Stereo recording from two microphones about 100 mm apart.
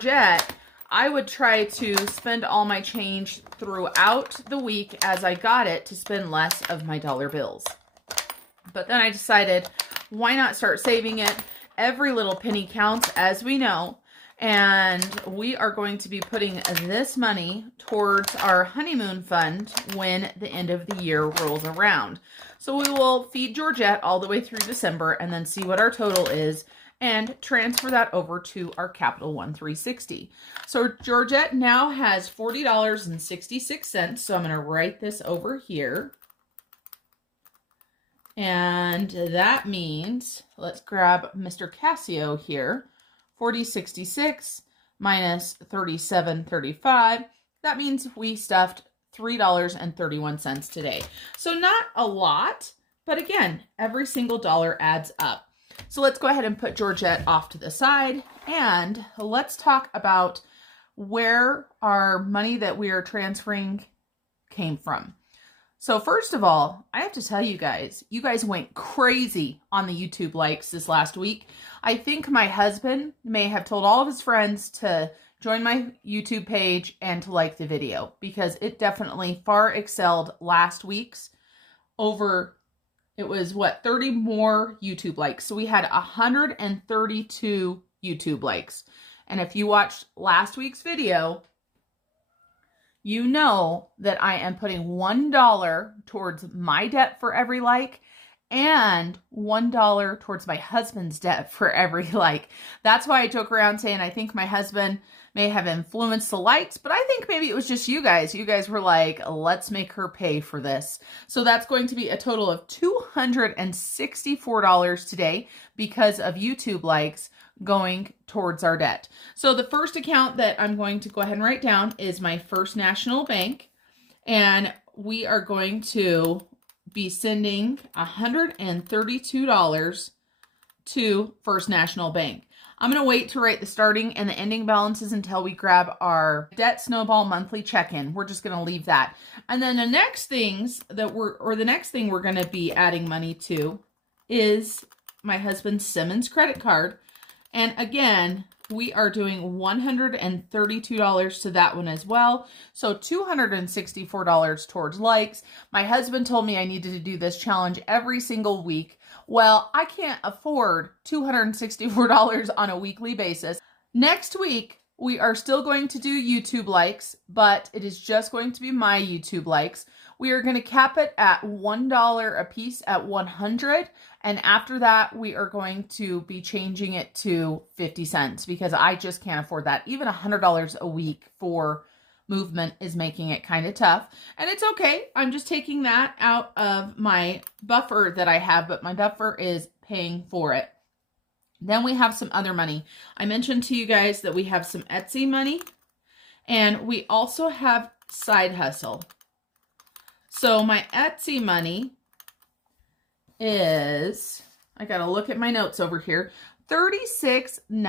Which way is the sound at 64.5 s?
30° left (ahead or behind).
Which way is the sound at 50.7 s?
70° left (ahead or behind).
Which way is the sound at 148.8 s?
60° left (ahead or behind).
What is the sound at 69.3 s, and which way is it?
Speech, 30° left (ahead or behind).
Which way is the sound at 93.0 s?
20° left (ahead or behind).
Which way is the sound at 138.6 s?
30° left (ahead or behind).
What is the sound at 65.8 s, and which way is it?
A woman's voice, 30° left (ahead or behind).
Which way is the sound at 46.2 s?
40° left (ahead or behind).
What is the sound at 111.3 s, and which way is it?
Speech, 45° left (ahead or behind).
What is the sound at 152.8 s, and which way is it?
A woman's voice, 45° left (ahead or behind).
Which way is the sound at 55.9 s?
35° left (ahead or behind).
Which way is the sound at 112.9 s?
25° left (ahead or behind).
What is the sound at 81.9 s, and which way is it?
Speech, 50° left (ahead or behind).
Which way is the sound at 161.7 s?
40° left (ahead or behind).